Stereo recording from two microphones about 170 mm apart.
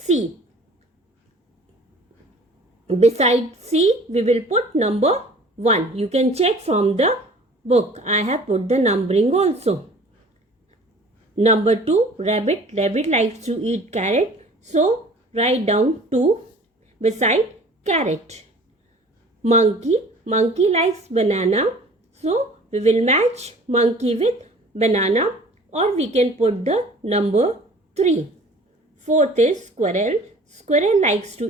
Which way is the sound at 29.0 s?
45° right (ahead or behind).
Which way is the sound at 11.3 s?
40° right (ahead or behind).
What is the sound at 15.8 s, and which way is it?
A woman's voice, 40° right (ahead or behind).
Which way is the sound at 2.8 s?
40° right (ahead or behind).